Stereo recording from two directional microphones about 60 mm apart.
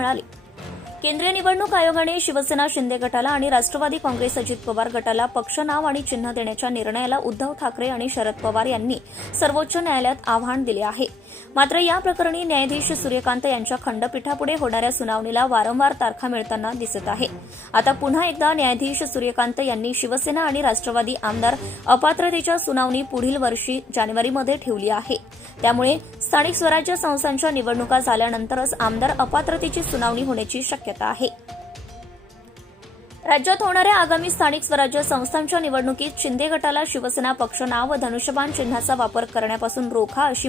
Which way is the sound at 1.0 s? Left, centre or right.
Left.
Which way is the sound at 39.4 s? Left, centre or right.
Left.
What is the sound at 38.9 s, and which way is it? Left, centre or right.
Speech, left.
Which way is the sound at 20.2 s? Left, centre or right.
Left.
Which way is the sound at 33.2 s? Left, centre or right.
Left.